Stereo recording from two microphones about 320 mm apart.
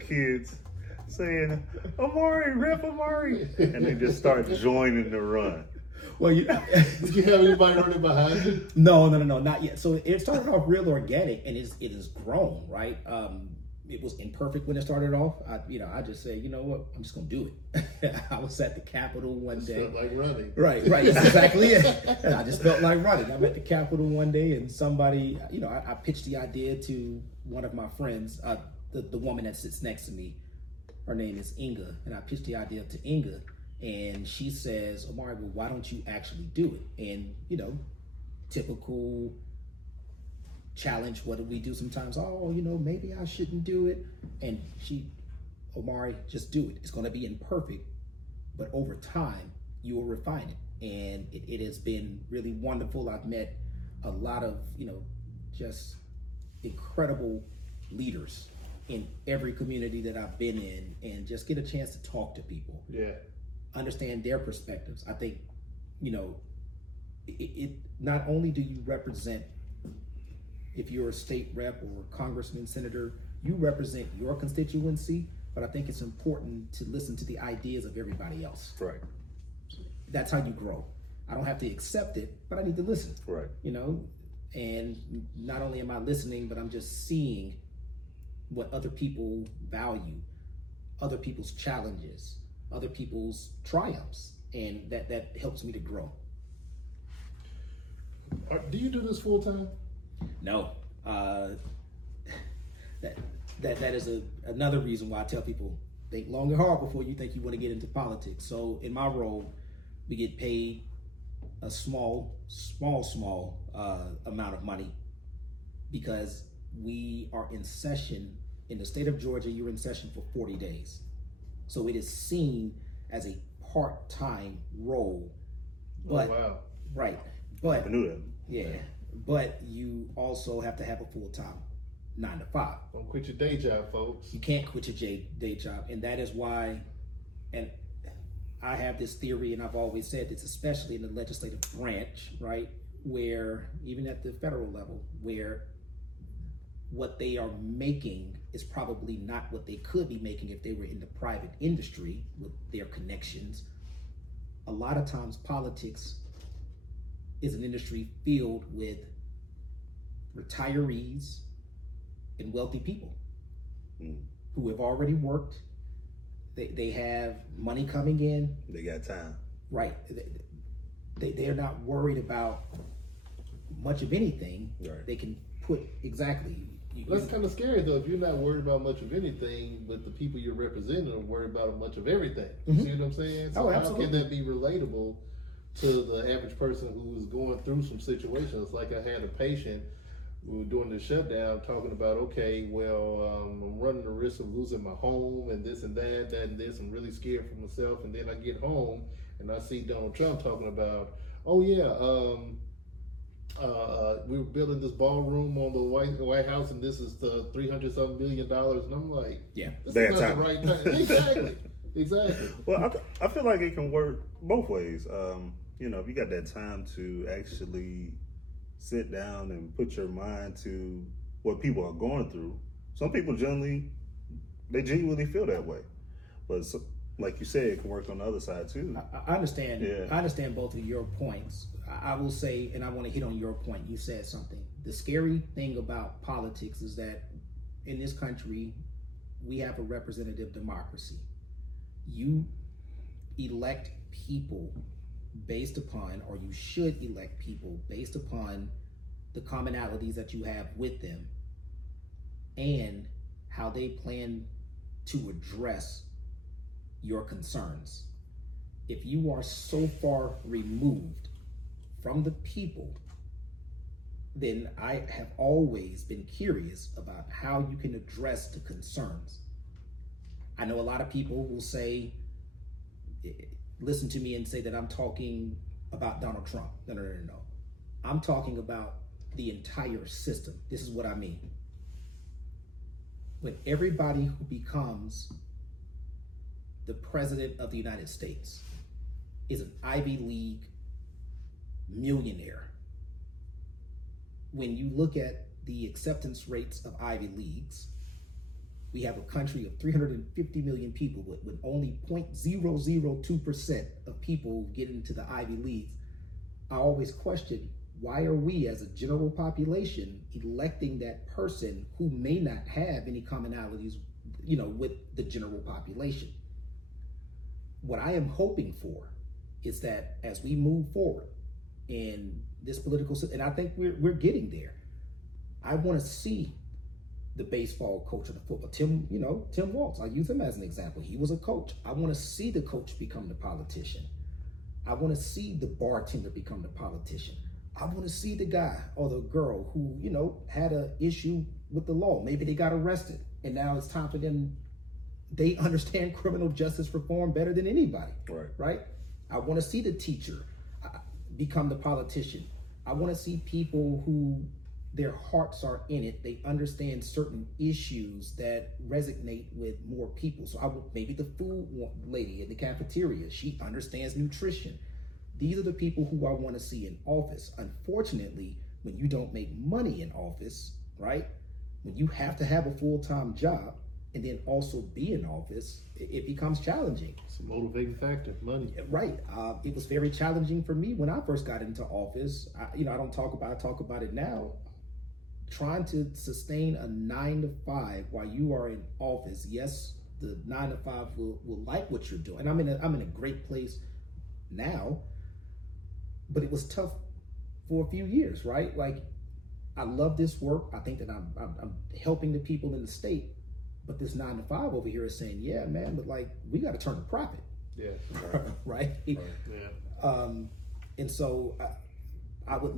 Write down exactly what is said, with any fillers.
kids saying, Amari, Ref Amari. And they just start joining the run. Well, you, did you have anybody running behind you? No, no, no, no, not yet. So it started off real organic, and it's, it has grown, right? Um, it was imperfect when it started off. I, you know, I just say, you know what, I'm just gonna do it. I was at the Capitol one day. Felt like running. Right, right. That's exactly it. And I just felt like running. I'm at the Capitol one day, and somebody, you know, I, I pitched the idea to one of my friends, uh, the the woman that sits next to me. Her name is Inga, and I pitched the idea to Inga. And she says, Amari, well, why don't you actually do it? And, you know, typical challenge, what do we do sometimes? Oh, you know, maybe I shouldn't do it. And she, Amari, just do it. It's going to be imperfect, but over time, you will refine it. And it, it has been really wonderful. I've met a lot of, you know, just incredible leaders in every community that I've been in, and just get a chance to talk to people. Yeah. Understand their perspectives. I think, you know, it, it not only do you represent, if you're a state rep or a congressman, senator, you represent your constituency, but I think it's important to listen to the ideas of everybody else. Right. That's how you grow. I don't have to accept it, but I need to listen. Right. You know, and not only am I listening, but I'm just seeing what other people value, other people's challenges, other people's triumphs, and that, that helps me to grow. Do you do this full time? No. Uh, that that that is a another reason why I tell people, think long and hard before you think you want to get into politics. So in my role, we get paid a small, small, small uh, amount of money because we are in session in the state of Georgia. You're in session for forty days. So it is seen as a part-time role. But, oh, wow. Right. But, I knew that. Yeah. But you also have to have a full-time nine to five. Don't quit your day job, folks. You can't quit your day, day job. And that is why, and I have this theory, and I've always said this, especially in the legislative branch, right? Where, even at the federal level, where what they are making is probably not what they could be making if they were in the private industry with their connections. A lot of times politics is an industry filled with retirees and wealthy people mm. who have already worked. They they have money coming in. They got time. Right. They, they're not worried about much of anything. Right. They can put, exactly. You, That's kind of scary though, if you're not worried about much of anything, but the people you're representing are worried about much of everything. You mm-hmm. see what I'm saying? So oh, absolutely. How can that be relatable to the average person who is going through some situations? Like I had a patient, we were doing the shutdown, talking about, okay, well, um, I'm running the risk of losing my home and this and that, that and this. I'm really scared for myself. And then I get home and I see Donald Trump talking about, oh yeah, um, Uh, we were building this ballroom on the White White House, and this is the three hundred something million dollars, and I'm like, yeah, this Bad is not time. the right time. Exactly, exactly. Well, I, th- I feel like it can work both ways. Um, you know, if you got that time to actually sit down and put your mind to what people are going through, some people generally, they genuinely feel that way. But so, like you said, it can work on the other side too. I, I understand. Yeah. I understand both of your points. I, I will say, and I want to hit on your point. You said something. The scary thing about politics is that in this country, we have a representative democracy. You elect people based upon, or you should elect people based upon the commonalities that you have with them and how they plan to address your concerns. If you are so far removed from the people, then I have always been curious about how you can address the concerns. I know a lot of people will say, listen to me and say that I'm talking about Donald Trump. No, no, no, no. I'm talking about the entire system. This is what I mean. When everybody who becomes the president of the United States is an Ivy League millionaire, when you look at the acceptance rates of Ivy Leagues, we have a country of three hundred fifty million people with, with only zero point zero zero two percent of people get into the Ivy Leagues. I always question, why are we as a general population electing that person who may not have any commonalities, you know, with the general population? What I am hoping for is that as we move forward in this political system, and I think we're, we're getting there, I want to see the baseball coach of the football. Tim, you know, Tim Walz, I use him as an example. He was a coach. I want to see the coach become the politician. I want to see the bartender become the politician. I want to see the guy or the girl who, you know, had an issue with the law. Maybe they got arrested and now it's time for them. They understand criminal justice reform better than anybody, right? Right? I want to see the teacher become the politician. I want to see people who their hearts are in it. They understand certain issues that resonate with more people. So I will, maybe the food lady in the cafeteria, she understands nutrition. These are the people who I want to see in office. Unfortunately, when you don't make money in office, right? When you have to have a full-time job and then also be in office, it becomes challenging. It's a motivating factor, money. Right. Uh, it was very challenging for me when I first got into office. I, you know, I don't talk about it, I talk about it now. Trying to sustain a nine to five while you are in office. Yes, the nine to five will, will like what you're doing. And I'm in a, I'm in a great place now, but it was tough for a few years, right? Like, I love this work. I think that I'm, I'm, I'm helping the people in the state. But this nine to five over here is saying, yeah, man, but like, we got to turn a profit. Yeah. Right. right? right. Yeah. Um, and so I, I would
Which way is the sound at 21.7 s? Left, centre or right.
Centre.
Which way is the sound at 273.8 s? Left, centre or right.
Centre.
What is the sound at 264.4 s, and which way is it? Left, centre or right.
Speech, centre.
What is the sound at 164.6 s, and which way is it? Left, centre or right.
Speech, centre.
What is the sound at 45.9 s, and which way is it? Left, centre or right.
Speech, centre.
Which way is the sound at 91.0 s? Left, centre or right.
Centre.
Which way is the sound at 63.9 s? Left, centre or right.
Centre.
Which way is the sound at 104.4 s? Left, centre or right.
Centre.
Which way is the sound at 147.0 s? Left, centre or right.
Centre.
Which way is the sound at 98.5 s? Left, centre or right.
Right.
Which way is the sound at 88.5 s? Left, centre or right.
Centre.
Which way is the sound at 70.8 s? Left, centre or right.
Centre.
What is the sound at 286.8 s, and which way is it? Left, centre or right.
Speech, centre.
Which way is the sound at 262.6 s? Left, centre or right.
Centre.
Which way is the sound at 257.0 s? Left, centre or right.
Centre.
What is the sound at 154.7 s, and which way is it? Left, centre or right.
A man's voice, centre.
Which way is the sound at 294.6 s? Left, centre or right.
Centre.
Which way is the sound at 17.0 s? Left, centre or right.
Centre.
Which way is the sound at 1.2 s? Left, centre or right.
Centre.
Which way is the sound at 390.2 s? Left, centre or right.
Centre.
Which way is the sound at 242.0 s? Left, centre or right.
Centre.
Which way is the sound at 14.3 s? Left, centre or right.
Centre.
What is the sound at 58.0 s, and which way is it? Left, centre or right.
Speech, centre.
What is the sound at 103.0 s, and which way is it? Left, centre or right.
Speech, centre.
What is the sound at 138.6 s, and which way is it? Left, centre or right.
A man's voice, centre.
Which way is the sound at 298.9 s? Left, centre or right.
Centre.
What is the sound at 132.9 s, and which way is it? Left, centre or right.
Speech, right.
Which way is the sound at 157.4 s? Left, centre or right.
Centre.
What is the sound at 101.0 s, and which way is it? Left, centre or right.
Speech, centre.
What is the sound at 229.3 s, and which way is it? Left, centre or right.
A man's voice, centre.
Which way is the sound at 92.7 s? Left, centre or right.
Centre.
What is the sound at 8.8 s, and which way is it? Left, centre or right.
Speech, centre.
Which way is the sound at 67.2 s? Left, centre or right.
Centre.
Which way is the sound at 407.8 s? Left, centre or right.
Right.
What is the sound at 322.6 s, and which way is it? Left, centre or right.
Speech, centre.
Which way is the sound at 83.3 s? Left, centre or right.
Centre.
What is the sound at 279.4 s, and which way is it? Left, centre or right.
Speech, centre.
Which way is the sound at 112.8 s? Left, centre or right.
Centre.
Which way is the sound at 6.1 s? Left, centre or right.
Centre.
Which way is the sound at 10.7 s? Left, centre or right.
Centre.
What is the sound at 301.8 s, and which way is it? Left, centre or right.
Speech, centre.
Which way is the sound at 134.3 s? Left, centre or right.
Centre.